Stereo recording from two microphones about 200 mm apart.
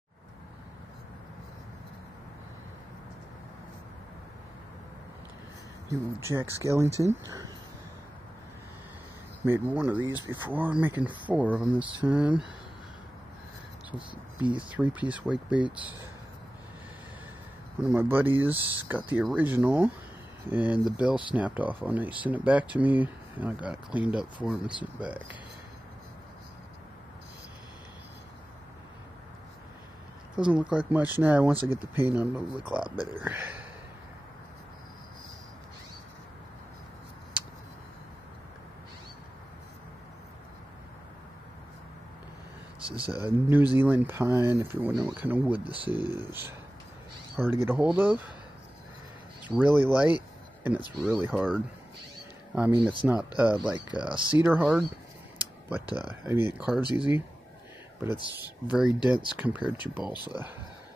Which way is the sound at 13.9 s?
5° right (ahead or behind).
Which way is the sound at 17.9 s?
10° right (ahead or behind).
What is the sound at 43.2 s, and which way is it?
Speech, 10° right (ahead or behind).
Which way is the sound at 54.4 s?
10° right (ahead or behind).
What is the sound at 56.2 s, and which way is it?
Speech, 10° right (ahead or behind).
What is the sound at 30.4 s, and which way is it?
Speech, 5° right (ahead or behind).